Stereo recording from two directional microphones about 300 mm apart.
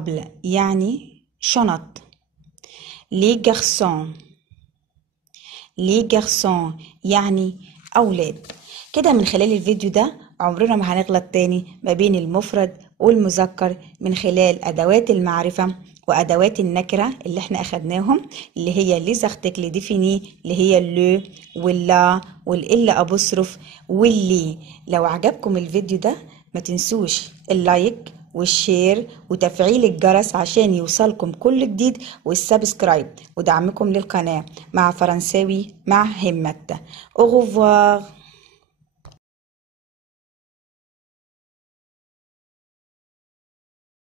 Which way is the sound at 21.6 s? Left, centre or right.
Centre.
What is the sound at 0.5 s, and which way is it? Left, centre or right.
A woman's voice, centre.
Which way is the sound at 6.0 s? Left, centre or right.
Centre.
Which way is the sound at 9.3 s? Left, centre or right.
Centre.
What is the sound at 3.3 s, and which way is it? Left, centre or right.
A woman's voice, centre.